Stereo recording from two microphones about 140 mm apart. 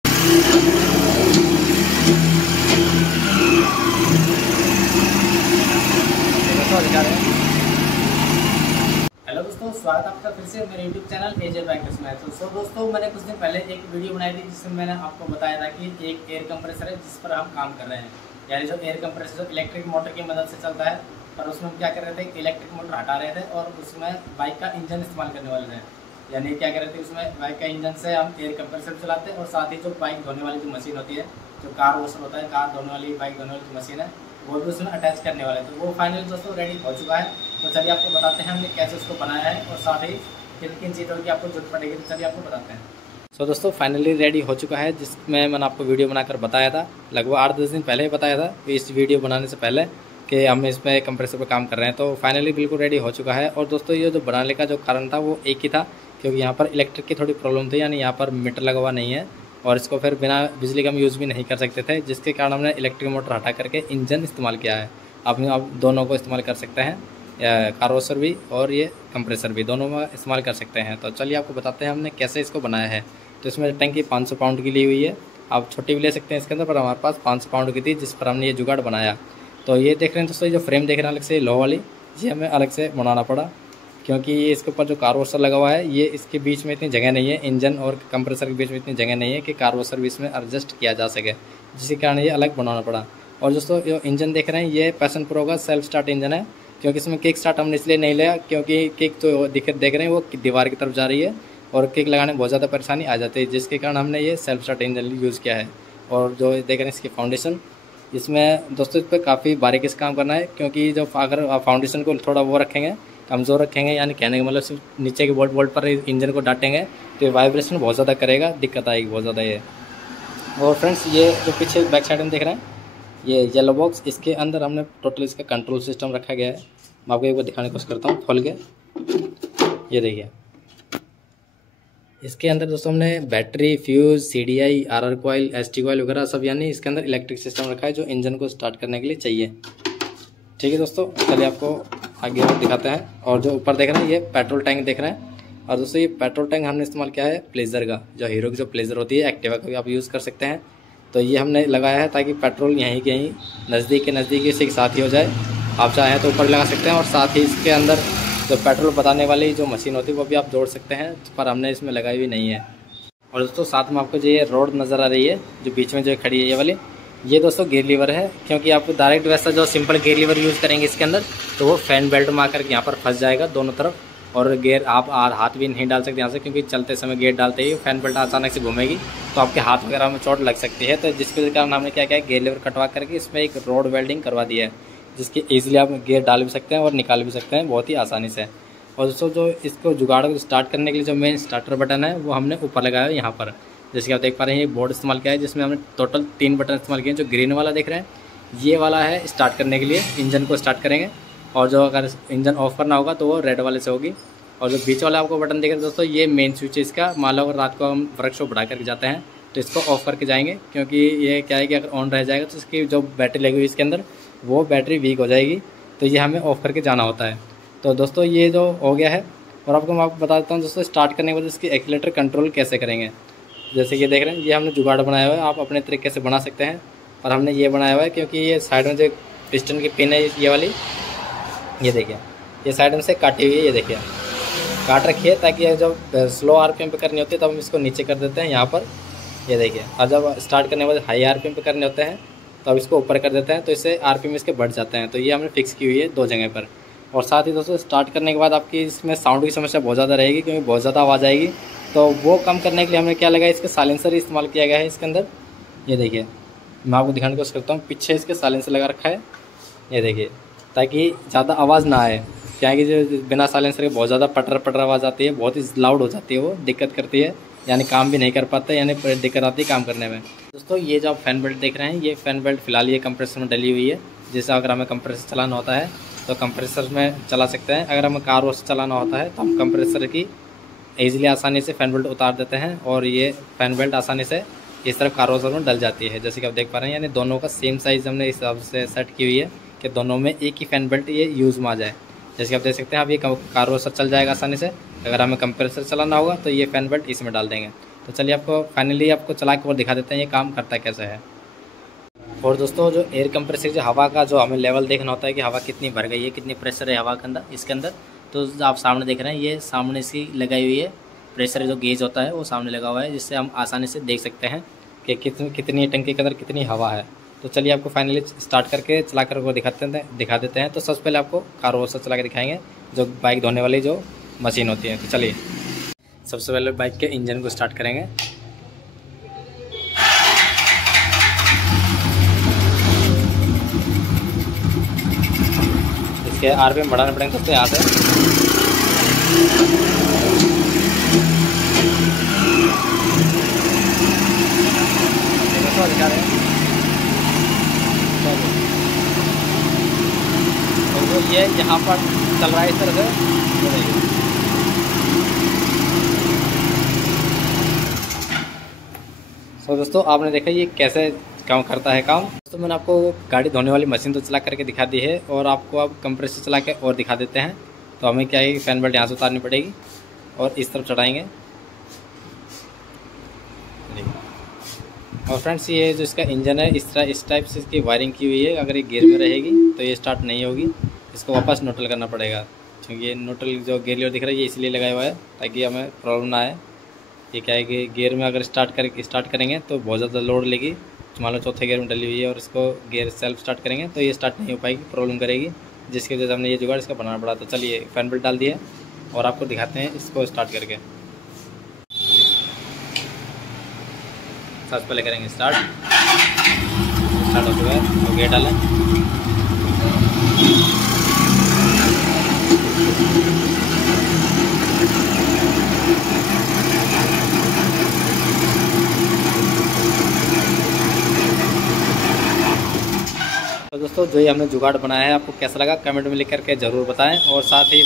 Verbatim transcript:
Hello दोस्तों, स्वागत है आपका फिर से मेरे यूट्यूब चैनल एजे बाइकर्स में। तो सो दोस्तों, मैंने कुछ दिन पहले एक वीडियो बनाई थी जिसमें मैंने आपको बताया था कि एक एयर कंप्रेसर है जिस पर हम काम कर रहे हैं, यानी जो एयर कंप्रेसर जो इलेक्ट्रिक मोटर की मदद से चलता है। और उसमें हम क्या कर रहे थे, इलेक्ट्रिक मोटर हटा रहे थे और उसमें बाइक का इंजन इस्तेमाल करने वाले थे। यानी क्या कर रहे थे, उसमें बाइक का इंजन से हम एयर कंप्रेसर चलाते हैं और साथ ही जो बाइक धोने वाली जो मशीन होती है, जो कार वॉशर होता है, कार धोने वाली बाइक धोने वाली जो मशीन है, वो भी उसमें अटैच करने वाले। तो वो फाइनली दोस्तों रेडी हो चुका है। तो चलिए आपको बताते हैं हमने कैसे उसको बनाया है और साथ ही किन किन चीज़ों की आपको जरूरत पड़ेगी। तो चलिए आपको बताते हैं। सो so, दोस्तों फाइनली रेडी हो चुका है, जिसमें मैंने आपको वीडियो बनाकर बताया था, लगभग आठ दस दिन पहले ही बताया था इस वीडियो बनाने से पहले कि हम इसमें कंप्रेसर पर काम कर रहे हैं। तो फाइनली बिल्कुल रेडी हो चुका है। और दोस्तों ये जो बनाने का जो कारण था वो एक ही था, क्योंकि यहाँ पर इलेक्ट्रिक की थोड़ी प्रॉब्लम थी, यानी यहाँ पर मीटर लगा हुआ नहीं है और इसको फिर बिना बिजली का हम यूज़ भी नहीं कर सकते थे, जिसके कारण हमने इलेक्ट्रिक मोटर हटा करके इंजन इस्तेमाल किया है। आप आप दोनों को इस्तेमाल कर सकते हैं, कार वॉशर भी और ये कंप्रेसर भी, दोनों में इस्तेमाल कर सकते हैं। तो चलिए आपको बताते हैं हमने कैसे इसको बनाया है। तो इसमें टंकी पाँच सौ पाउंड की ली हुई है, आप छोटी भी ले सकते हैं इसके अंदर, पर हमारे पास पाँच सौ पाउंड की थी जिस पर हमने ये जुगाड़ बनाया। तो ये देख रहे हैं दोस्तों, जो फ्रेम देख रहे हैं अलग से लो वाली, ये हमें अलग से बनाना पड़ा, क्योंकि ये इसके ऊपर जो कार वॉशर लगा हुआ है, ये इसके बीच में इतनी जगह नहीं है, इंजन और कंप्रेसर के बीच में इतनी जगह नहीं है कि कार वॉशर भी इसमें एडजस्ट किया जा सके, जिसके कारण ये अलग बनाना पड़ा। और दोस्तों जो इंजन देख रहे हैं, ये पैशन प्रो का सेल्फ स्टार्ट इंजन है, क्योंकि इसमें किक स्टार्ट हमने इसलिए नहीं लिया क्योंकि किक तो दिक्कत देख रहे हैं वो दीवार की तरफ जा रही है और किक लगाने में बहुत ज़्यादा परेशानी आ जाती है, जिसके कारण हमने ये सेल्फ स्टार्ट इंजन यूज़ किया है। और जो देख रहे हैं इसकी फाउंडेशन, इसमें दोस्तों इस पर काफ़ी बारीकी से काम करना है, क्योंकि जो अगर आप फाउंडेशन को थोड़ा वो रखेंगे, कमज़ोर रखेंगे, यानी कहने का मतलब सिर्फ नीचे के बोल्ट बोल्ट पर इंजन को डांटेंगे तो ये वाइब्रेशन बहुत ज़्यादा करेगा, दिक्कत आएगी बहुत ज़्यादा ये। और फ्रेंड्स ये जो पीछे बैक साइड में देख रहे हैं, ये येलो बॉक्स, इसके अंदर हमने टोटल इसका कंट्रोल सिस्टम रखा गया है। मैं आपको एक बार दिखाने की कोशिश करता हूँ खोल के। ये देखिए, इसके अंदर दोस्तों हमने battery, fuse, C D I, are are coil, S T coil वगैरह सब, यानी इसके अंदर इलेक्ट्रिक सिस्टम रखा है जो इंजन को स्टार्ट करने के लिए चाहिए। ठीक है दोस्तों, चलिए आपको आगे और दिखाते हैं। और जो ऊपर देख रहे हैं ये पेट्रोल टैंक देख रहे हैं, और दोस्तों ये पेट्रोल टैंक हमने इस्तेमाल किया है प्लेजर का, जो हीरो की जो प्लेजर होती है, एक्टिवा का भी आप यूज़ कर सकते हैं। तो ये हमने लगाया है ताकि पेट्रोल यहीं कहीं नज़दीक के नज़दीक इसी के साथ ही हो जाए। आप चाहें तो ऊपर लगा सकते हैं, और साथ ही इसके अंदर जो पेट्रोल बताने वाली जो मशीन होती है वो भी आप जोड़ सकते हैं, पर हमने इसमें लगाई हुई नहीं है। और दोस्तों साथ में आपको जो ये रोड नज़र आ रही है, जो बीच में जो खड़ी है ये वाली, ये दोस्तों गियर लीवर है, क्योंकि आप डायरेक्ट वैसा जो सिंपल गियर लीवर यूज़ करेंगे इसके अंदर तो वो फैन बेल्ट में आकर यहाँ पर फंस जाएगा दोनों तरफ, और गियर आप हाथ भी नहीं डाल सकते यहाँ से, क्योंकि चलते समय गियर डालते ही फैन बेल्ट अचानक से घूमेगी तो आपके हाथ वगैरह में चोट लग सकती है। तो जिसके कारण हमने क्या किया, गियर लीवर कटवा करके इसमें एक रोड वेल्डिंग करवा दिया है, जिसकी ईजिली आप गियर डाल भी सकते हैं और निकाल भी सकते हैं बहुत ही आसानी से। और दोस्तों जो इसको जुगाड़ को स्टार्ट करने के लिए जो मेन स्टार्टर बटन है वो हमने ऊपर लगाया है यहाँ पर, जैसे कि आप देख पा रहे हैं। ये बोर्ड इस्तेमाल किया है जिसमें हमने टोटल तीन बटन इस्तेमाल किए हैं। जो ग्रीन वाला देख रहे हैं ये वाला है स्टार्ट करने के लिए, इंजन को स्टार्ट करेंगे, और जो अगर इंजन ऑफ करना होगा तो वो रेड वाले से होगी। और जो बीच वाला आपको बटन देख रहे हैं दोस्तों, ये मेन स्विच है इसका। मान लो अगर रात को हम वर्कशॉप बढ़ा करके जाते हैं तो इसको ऑफ करके जाएंगे, क्योंकि ये क्या है कि अगर ऑन रह जाएगा तो इसकी जो बैटरी लगी हुई इसके अंदर वो बैटरी वीक हो जाएगी, तो ये हमें ऑफ करके जाना होता है। तो दोस्तों ये जो हो गया है, और आपको मैं आपको बता देता हूँ दोस्तों स्टार्ट करने के बाद इसकी एक्सीलरेटर कंट्रोल कैसे करेंगे। जैसे कि देख रहे हैं ये हमने जुगाड़ बनाया हुआ है, आप अपने तरीके से बना सकते हैं, पर हमने ये बनाया हुआ है क्योंकि ये साइड में जो पिस्टन की पिन है ये वाली, ये देखिए ये साइड में से काटी हुई है, ये देखिए काट रखी है, ताकि जब स्लो आरपीएम पे करनी होती है तब हम इसको नीचे कर देते हैं यहाँ पर, ये देखिए। और जब स्टार्ट करने के बाद हाई आरपीएम पे करने होते हैं तो अब इसको ऊपर कर देते हैं, तो इससे आरपीएम इसके बढ़ जाते हैं। तो ये हमने फिक्स की हुई है दो जगह पर। और साथ ही दोस्तों स्टार्ट करने के बाद आपकी इसमें साउंड की समस्या बहुत ज़्यादा रहेगी, क्योंकि बहुत ज़्यादा आवाज़ आएगी। तो वो कम करने के लिए हमने क्या लगाया, इसके साइलेंसर इस्तेमाल किया गया है इसके अंदर। ये देखिए मैं आपको दिखाने की कोशिश करता हूँ, पीछे इसके साइलेंसर लगा रखा है, ये देखिए, ताकि ज़्यादा आवाज़ ना आए। क्या कि जो बिना साइलेंसर के बहुत ज़्यादा पटर पटर आवाज़ आती है, बहुत ही लाउड हो जाती है, वो दिक्कत करती है, यानी काम भी नहीं कर पाते, यानी दिक्कत आती है काम करने में। दोस्तों ये जो आप फैन बेल्ट देख रहे हैं, ये फैन बेल्ट फिलहाल ये कंप्रेसर में डली हुई है, जिससे अगर हमें कंप्रेसर चलाना होता है तो कंप्रेसर में चला सकते हैं। अगर हमें कार वॉश चलाना होता है तो हम कंप्रेसर की ईजिली आसानी से फैन बेल्ट उतार देते हैं, और ये फैन बेल्ट आसानी से इस तरफ कार वॉशर में डल जाती है, जैसे कि आप देख पा रहे हैं। यानी दोनों का सेम साइज़ हमने इस हिसाब से सेट की हुई है कि दोनों में एक ही फैन बेल्ट ये यूज़ में आ जाए। जैसे कि आप देख सकते हैं, अब ये कार वॉशर चल जाएगा आसानी से। अगर हमें कंप्रेसर चलाना होगा तो ये फैन बेल्ट इसमें डाल देंगे। तो चलिए आपको फाइनली आपको चला के और दिखा देते हैं ये काम करता कैसे है। और दोस्तों जो एयर कंप्रेसर जो हवा का जो हमें लेवल देखना होता है कि हवा कितनी भर गई है, कितनी प्रेशर है हवा के अंदर इसके अंदर, तो आप सामने देख रहे हैं ये सामने इसकी लगाई हुई है प्रेशर जो गेज होता है वो सामने लगा हुआ है, जिससे हम आसानी से देख सकते हैं कि कितनी कितनी टंकी के अंदर कितनी हवा है। तो चलिए आपको फाइनली स्टार्ट करके चला कर वो दिखाते हैं दिखा देते हैं। तो सबसे पहले आपको कार वॉशर चला के दिखाएंगे, जो बाइक धोने वाली जो मशीन होती है। तो चलिए सबसे पहले बाइक के इंजन को स्टार्ट करेंगे। इसके आरपीएम बढ़ाने पड़ेंगे दोस्तों यहाँ से। दिखा रहे हैं तो ये यहाँ पर चल रहा है इस तरह से, तो दोस्तों आपने देखा ये कैसे काम करता है काम। तो मैंने आपको गाड़ी धोने वाली मशीन तो चला करके दिखा दी है, और आपको अब कंप्रेसर चला के और दिखा देते हैं। तो हमें क्या है, फैन बेल्ट यहाँ से उतारनी पड़ेगी और इस तरफ चढ़ाएंगे। और फ्रेंड्स ये जो इसका इंजन है, इस तरह इस टाइप से इसकी वायरिंग की हुई है। अगर ये गियर में रहेगी तो ये स्टार्ट नहीं होगी, इसको वापस न्यूट्रल करना पड़ेगा, क्योंकि ये न्यूट्रल जो गियर लीवर दिख रहा है ये इसलिए लगाया हुआ है ताकि हमें प्रॉब्लम ना आए। ये क्या है कि गियर में अगर स्टार्ट कर स्टार्ट करेंगे तो बहुत ज़्यादा लोड लेगी। मान लो चौथे गियर में डली हुई है और इसको गियर सेल्फ स्टार्ट करेंगे तो ये स्टार्ट नहीं हो पाएगी, प्रॉब्लम करेगी, जिसकी वजह से हमने ये जुगाड़ इसका बनाना पड़ा। तो चलिए फैन बेल्ट डाल दिए और आपको दिखाते हैं इसको स्टार्ट करके। सबसे पहले करेंगे स्टार्ट स्टार्ट हो चुका है, तो गियर डालें। तो दोस्तों जो ये हमने जुगाड़ बनाया है आपको कैसा लगा कमेंट में लिख करके ज़रूर बताएं, और साथ ही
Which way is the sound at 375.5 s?
5° left (ahead or behind).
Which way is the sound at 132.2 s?
5° left (ahead or behind).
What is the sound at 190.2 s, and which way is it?
Speech, 10° left (ahead or behind).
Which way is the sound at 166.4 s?
10° left (ahead or behind).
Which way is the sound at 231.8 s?
Centre (ahead or behind).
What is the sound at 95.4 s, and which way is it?
Speech, centre (ahead or behind).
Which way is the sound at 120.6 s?
Centre (ahead or behind).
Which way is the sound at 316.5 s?
15° left (ahead or behind).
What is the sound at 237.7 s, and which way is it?
A man's voice, centre (ahead or behind).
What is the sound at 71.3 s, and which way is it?
Speech, centre (ahead or behind).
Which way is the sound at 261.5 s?
10° left (ahead or behind).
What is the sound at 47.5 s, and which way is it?
Speech, centre (ahead or behind).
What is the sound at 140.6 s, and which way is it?
Speech, 10° left (ahead or behind).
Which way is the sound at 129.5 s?
5° left (ahead or behind).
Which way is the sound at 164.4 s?
10° right (ahead or behind).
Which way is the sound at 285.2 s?
Centre (ahead or behind).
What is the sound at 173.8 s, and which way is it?
Speech, 10° right (ahead or behind).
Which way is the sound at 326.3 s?
5° right (ahead or behind).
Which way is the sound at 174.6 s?
Centre (ahead or behind).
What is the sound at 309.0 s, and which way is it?
Speech, centre (ahead or behind).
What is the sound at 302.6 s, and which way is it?
Speech, centre (ahead or behind).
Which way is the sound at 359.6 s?
20° left (ahead or behind).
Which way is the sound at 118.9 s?
10° left (ahead or behind).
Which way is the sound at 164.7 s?
10° left (ahead or behind).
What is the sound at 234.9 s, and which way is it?
Speech, centre (ahead or behind).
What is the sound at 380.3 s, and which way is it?
Speech, 5° left (ahead or behind).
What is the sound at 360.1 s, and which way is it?
A man's voice, 5° left (ahead or behind).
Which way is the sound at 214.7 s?
Centre (ahead or behind).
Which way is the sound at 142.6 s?
5° left (ahead or behind).